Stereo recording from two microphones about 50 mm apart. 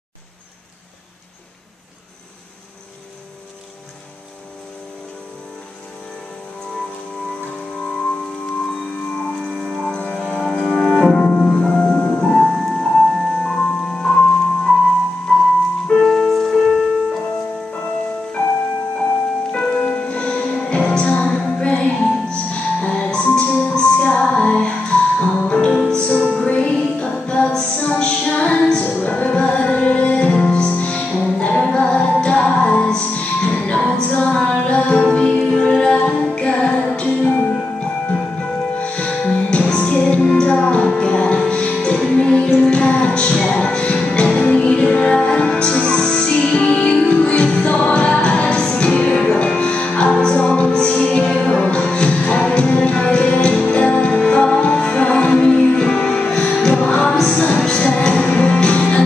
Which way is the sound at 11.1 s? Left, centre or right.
Left.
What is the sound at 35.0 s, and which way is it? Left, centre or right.
Music, centre.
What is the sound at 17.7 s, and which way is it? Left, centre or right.
Music, left.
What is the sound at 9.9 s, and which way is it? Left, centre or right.
Music, centre.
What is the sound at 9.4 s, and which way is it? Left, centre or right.
Music, centre.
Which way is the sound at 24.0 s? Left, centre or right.
Left.